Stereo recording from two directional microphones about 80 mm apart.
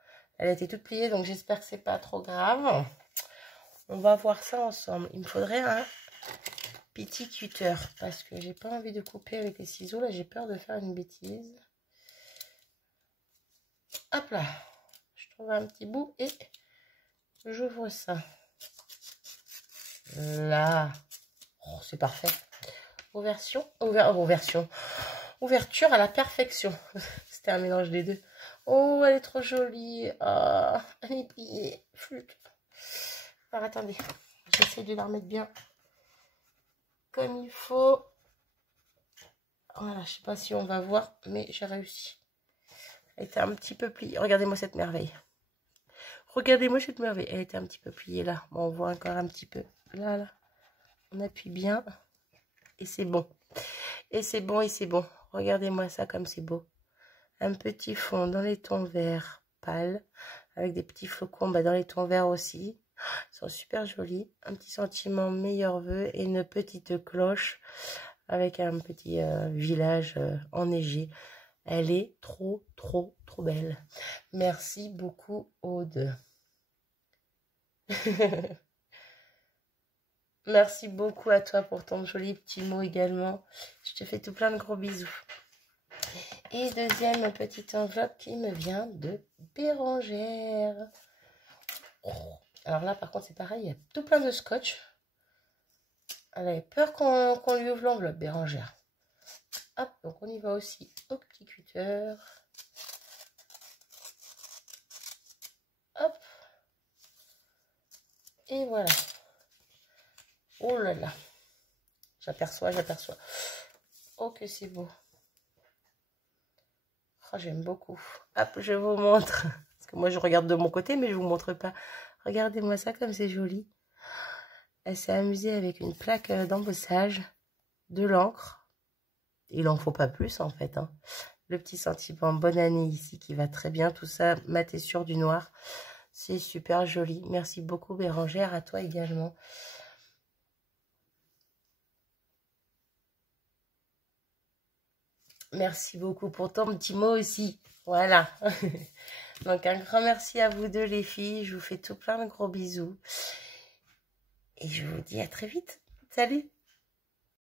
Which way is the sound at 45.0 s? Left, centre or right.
Left.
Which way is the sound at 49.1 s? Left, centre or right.
Left.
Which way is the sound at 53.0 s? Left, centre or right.
Left.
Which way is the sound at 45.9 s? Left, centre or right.
Left.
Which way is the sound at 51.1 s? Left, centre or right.
Left.